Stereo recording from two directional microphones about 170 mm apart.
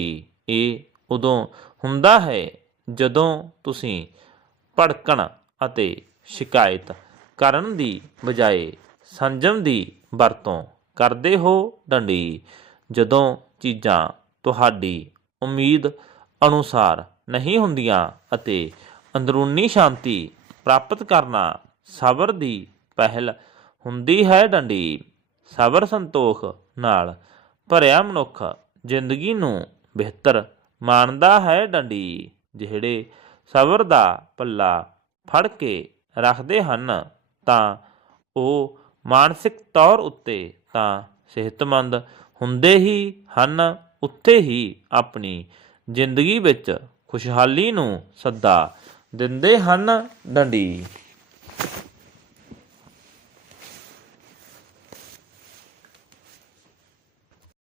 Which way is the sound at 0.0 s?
35° right (ahead or behind).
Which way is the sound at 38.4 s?
35° right (ahead or behind).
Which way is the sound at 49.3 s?
20° right (ahead or behind).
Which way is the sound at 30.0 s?
35° right (ahead or behind).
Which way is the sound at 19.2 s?
30° right (ahead or behind).